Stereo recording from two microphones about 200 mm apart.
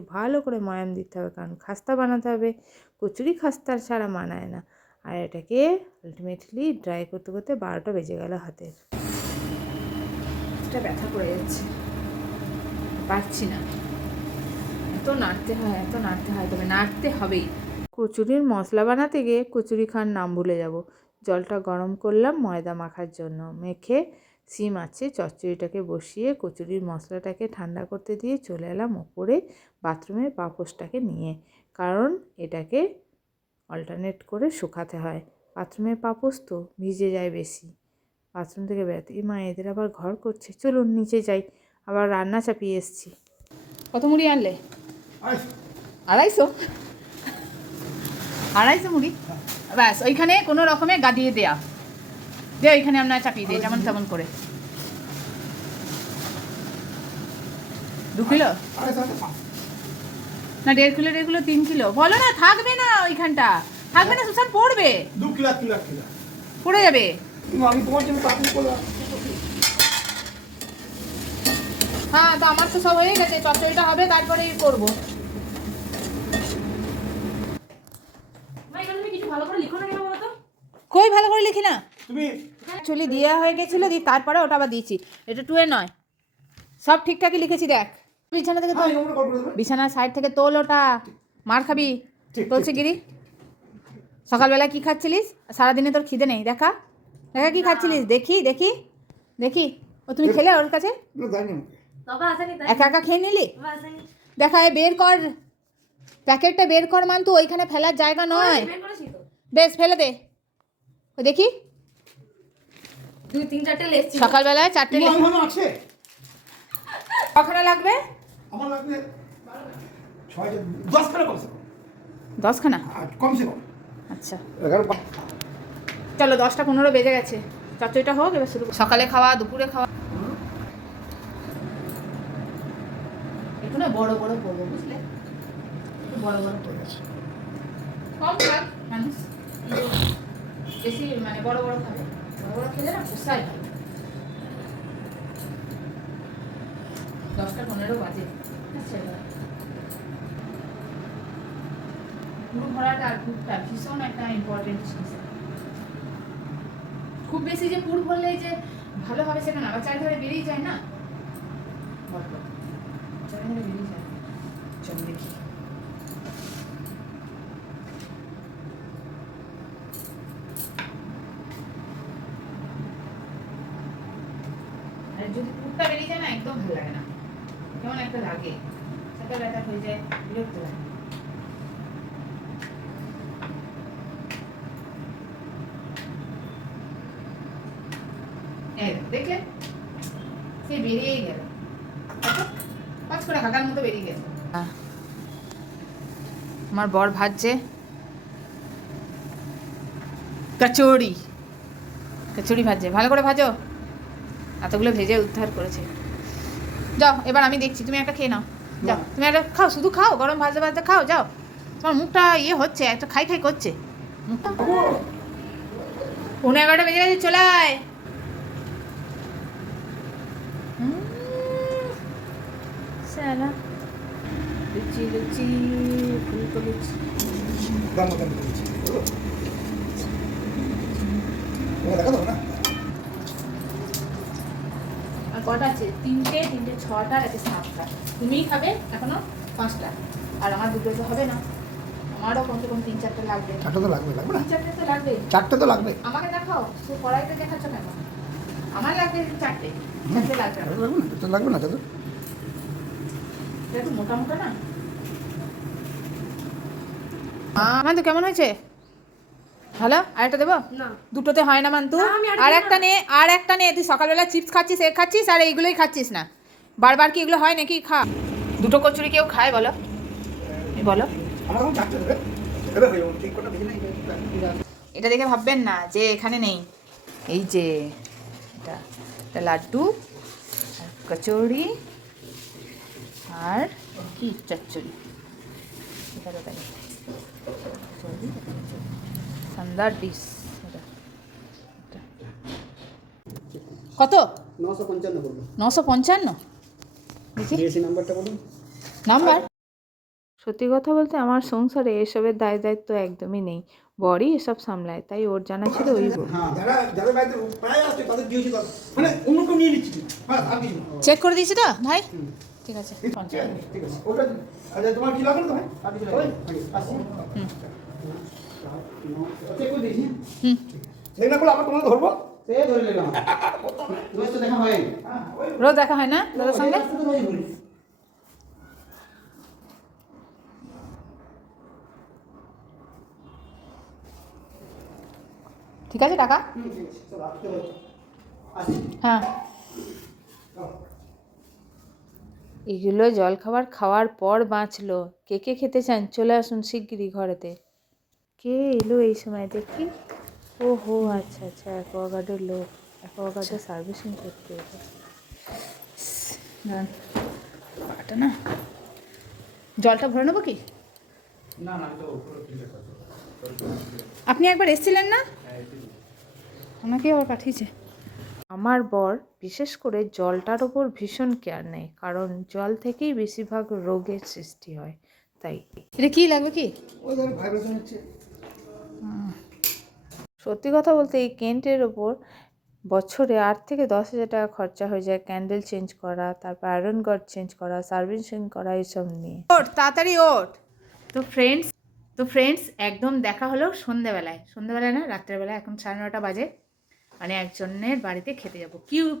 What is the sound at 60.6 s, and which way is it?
A woman's voice, 5° left (ahead or behind).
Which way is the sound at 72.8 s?
30° left (ahead or behind).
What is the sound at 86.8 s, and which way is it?
A woman's voice, 10° left (ahead or behind).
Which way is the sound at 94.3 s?
10° left (ahead or behind).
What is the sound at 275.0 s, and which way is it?
A woman's voice, 15° right (ahead or behind).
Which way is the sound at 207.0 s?
Centre (ahead or behind).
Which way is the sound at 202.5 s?
Centre (ahead or behind).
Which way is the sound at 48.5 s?
10° left (ahead or behind).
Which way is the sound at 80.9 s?
30° left (ahead or behind).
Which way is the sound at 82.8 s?
25° left (ahead or behind).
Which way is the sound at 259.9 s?
5° left (ahead or behind).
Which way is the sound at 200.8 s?
Centre (ahead or behind).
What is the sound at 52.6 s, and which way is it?
A woman's voice, centre (ahead or behind).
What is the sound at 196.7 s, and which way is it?
A woman's voice, 5° right (ahead or behind).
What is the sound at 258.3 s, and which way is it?
A woman's voice, 5° left (ahead or behind).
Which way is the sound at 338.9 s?
25° left (ahead or behind).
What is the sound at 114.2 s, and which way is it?
A woman's voice, 5° left (ahead or behind).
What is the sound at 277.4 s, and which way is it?
A woman's voice, 5° right (ahead or behind).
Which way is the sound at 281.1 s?
10° right (ahead or behind).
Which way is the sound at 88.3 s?
15° left (ahead or behind).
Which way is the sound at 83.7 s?
10° left (ahead or behind).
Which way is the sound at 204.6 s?
Centre (ahead or behind).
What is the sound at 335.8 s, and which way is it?
A woman's voice, 20° left (ahead or behind).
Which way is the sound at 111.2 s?
15° left (ahead or behind).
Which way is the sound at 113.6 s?
45° left (ahead or behind).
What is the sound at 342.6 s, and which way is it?
Speech, centre (ahead or behind).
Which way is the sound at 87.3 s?
30° left (ahead or behind).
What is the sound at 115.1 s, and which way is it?
A woman's voice, 30° left (ahead or behind).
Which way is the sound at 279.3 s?
10° right (ahead or behind).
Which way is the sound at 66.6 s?
5° left (ahead or behind).